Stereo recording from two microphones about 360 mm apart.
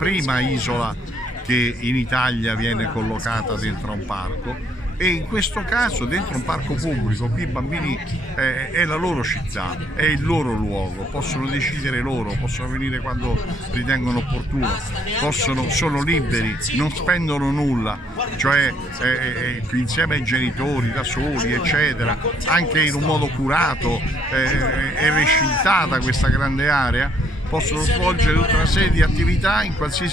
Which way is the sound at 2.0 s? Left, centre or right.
Centre.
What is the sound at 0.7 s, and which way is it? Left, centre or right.
Speech, centre.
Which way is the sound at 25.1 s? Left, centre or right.
Left.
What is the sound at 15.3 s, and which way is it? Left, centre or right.
Speech, centre.